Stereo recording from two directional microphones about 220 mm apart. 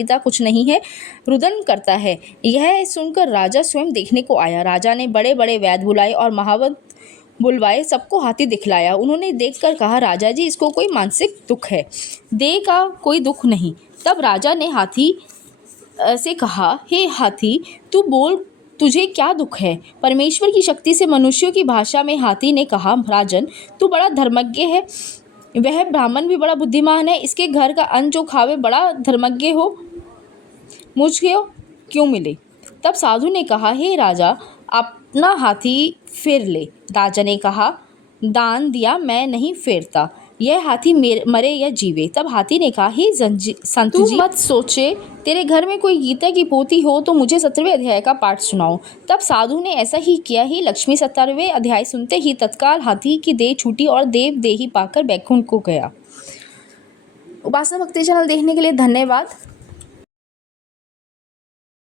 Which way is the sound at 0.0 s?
30° left (ahead or behind).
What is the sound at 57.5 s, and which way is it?
A woman's voice, 20° left (ahead or behind).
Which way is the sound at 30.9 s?
25° left (ahead or behind).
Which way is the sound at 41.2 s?
20° left (ahead or behind).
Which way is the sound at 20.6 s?
20° left (ahead or behind).